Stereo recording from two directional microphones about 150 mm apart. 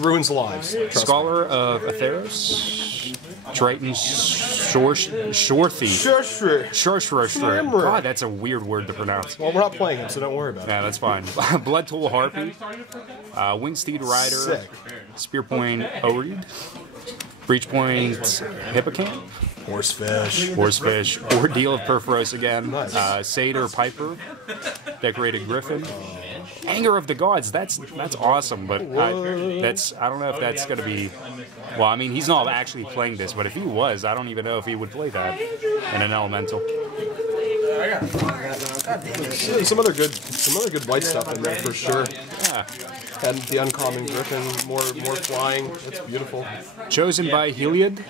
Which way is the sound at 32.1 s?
30° right (ahead or behind).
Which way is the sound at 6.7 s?
30° right (ahead or behind).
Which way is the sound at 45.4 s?
25° left (ahead or behind).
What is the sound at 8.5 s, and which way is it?
Speech, 40° right (ahead or behind).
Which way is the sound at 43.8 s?
Centre (ahead or behind).